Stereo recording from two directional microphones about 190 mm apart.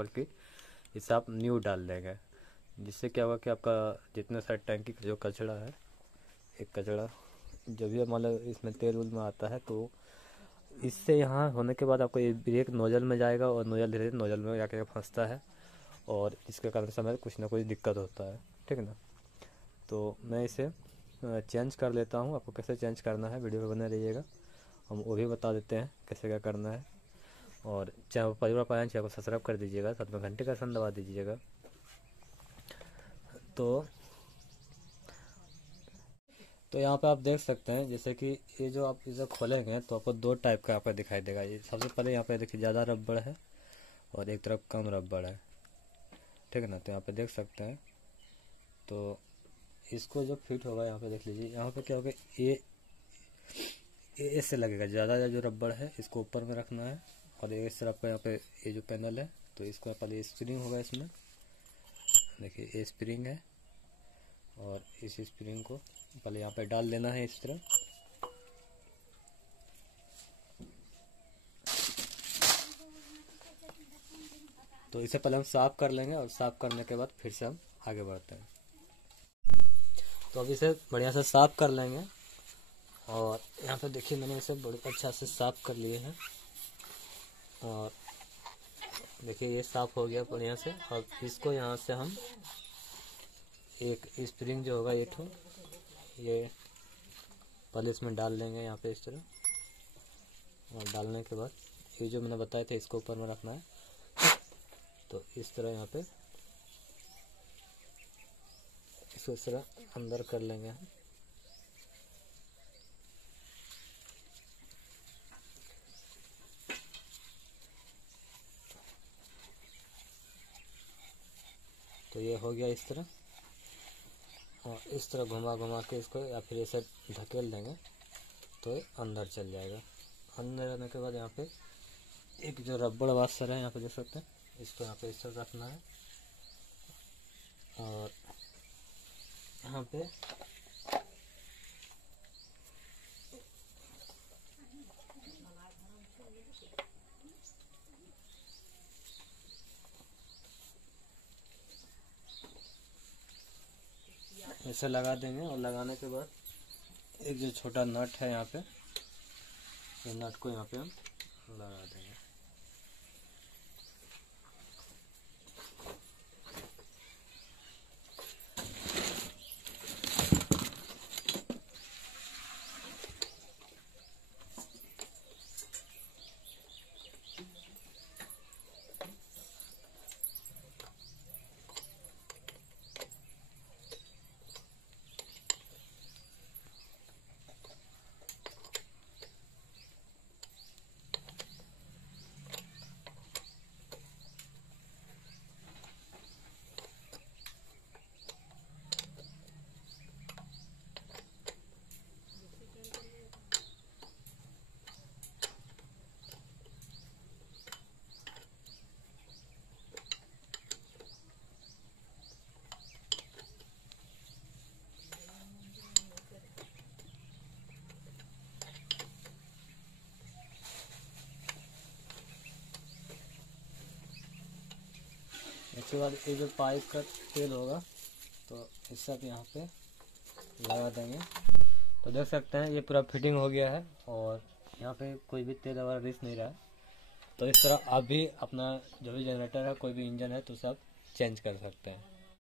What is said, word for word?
की हिसाब न्यू डाल देंगे, जिससे क्या होगा कि आपका जितना सारा टैंकी का जो कचरा है, एक कचरा जब भी मतलब इसमें तेल उल में आता है तो इससे यहाँ होने के बाद आपको ये ब्रेक नोजल में जाएगा और नोजल धीरे धीरे नोजल में जाके फंसता है और इसके कारण समय कुछ ना कुछ दिक्कत होता है, ठीक है ना। तो मैं इसे चेंज कर लेता हूँ। आपको कैसे चेंज करना है वीडियो में बने रहिएगा, हम वो भी बता देते हैं कैसे क्या करना है। और चैनल परिवार पाएं चैनल को सब्सक्राइब कर दीजिएगा, साथ में घंटे का निशान दबा दीजिएगा। तो तो यहाँ पे आप देख सकते हैं जैसे कि ये जो आप इसे खोलेंगे तो आपको दो टाइप का आपको दिखाई देगा। ये सबसे पहले यहाँ पे देखिए ज़्यादा रबड़ है और एक तरफ कम रबड़ है, ठीक है ना। तो यहाँ पे देख सकते हैं, तो इसको जो फिट होगा यहाँ पे देख लीजिए, यहाँ पे क्या होगा ये ए से लगेगा, ज़्यादा जो रबड़ है इसको ऊपर में रखना है और इस तरफ का यहाँ पे ये जो पैनल है तो इसको पहले स्प्रिंग होगा, इसमें देखिए ये स्प्रिंग है और इस स्प्रिंग को पहले यहाँ पे डाल देना है इस तरह। तो इसे पहले हम साफ कर लेंगे और साफ करने के बाद फिर से हम आगे बढ़ते हैं। तो अब इसे बढ़िया से साफ कर लेंगे और यहाँ पे देखिए मैंने इसे बड़े अच्छा से साफ कर लिए हैं और देखिए ये साफ हो गया बढ़िया से। अब इसको यहाँ से हम एक स्प्रिंग जो होगा ये ठो ये पहले इसमें डाल लेंगे यहाँ पे इस तरह, और डालने के बाद ये जो मैंने बताया था इसको ऊपर में रखना है। तो इस तरह यहाँ पे इसको इस तरह अंदर कर लेंगे हम। तो ये हो गया इस तरह, और इस तरह घुमा घुमा के इसको या फिर ऐसे धकेल देंगे तो ये अंदर चल जाएगा। अंदर आने के बाद यहाँ पे एक जो रबड़ वाशर है यहाँ पे देख सकते हैं, इसको यहाँ पे इस तरह रखना है और यहाँ पे ऐसे लगा देंगे। और लगाने के बाद एक जो छोटा नट है यहाँ पे, ये नट को यहाँ पे हम लगा देंगे। इसके बाद ये जो पाइप का तेल होगा तो इस सब यहाँ पे लगा देंगे। तो देख सकते हैं ये पूरा फिटिंग हो गया है और यहाँ पे कोई भी तेल वगैरह रिस नहीं रहा है। तो इस तरह आप भी अपना जो भी जनरेटर है, कोई भी इंजन है तो सब चेंज कर सकते हैं।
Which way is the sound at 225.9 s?
35° left (ahead or behind).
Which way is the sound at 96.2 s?
30° left (ahead or behind).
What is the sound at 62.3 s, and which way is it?
Speech, 50° left (ahead or behind).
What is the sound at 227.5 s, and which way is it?
Speech, 35° left (ahead or behind).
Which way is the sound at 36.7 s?
35° left (ahead or behind).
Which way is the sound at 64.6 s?
40° left (ahead or behind).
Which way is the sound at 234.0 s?
20° left (ahead or behind).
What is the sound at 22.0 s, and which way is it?
Speech, centre (ahead or behind).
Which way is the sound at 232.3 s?
20° left (ahead or behind).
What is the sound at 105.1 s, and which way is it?
Speech, 30° left (ahead or behind).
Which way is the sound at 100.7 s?
25° left (ahead or behind).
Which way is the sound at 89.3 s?
25° left (ahead or behind).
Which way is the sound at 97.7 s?
25° left (ahead or behind).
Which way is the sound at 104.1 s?
20° left (ahead or behind).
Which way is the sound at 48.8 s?
40° left (ahead or behind).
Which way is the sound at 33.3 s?
Centre (ahead or behind).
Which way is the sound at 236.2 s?
30° left (ahead or behind).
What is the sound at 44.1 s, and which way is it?
Speech, 45° left (ahead or behind).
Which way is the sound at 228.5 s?
25° left (ahead or behind).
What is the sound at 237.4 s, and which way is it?
Speech, 45° left (ahead or behind).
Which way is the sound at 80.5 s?
20° left (ahead or behind).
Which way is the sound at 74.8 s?
40° left (ahead or behind).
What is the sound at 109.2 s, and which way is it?
Speech, 30° left (ahead or behind).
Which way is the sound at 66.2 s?
40° left (ahead or behind).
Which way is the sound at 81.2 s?
35° left (ahead or behind).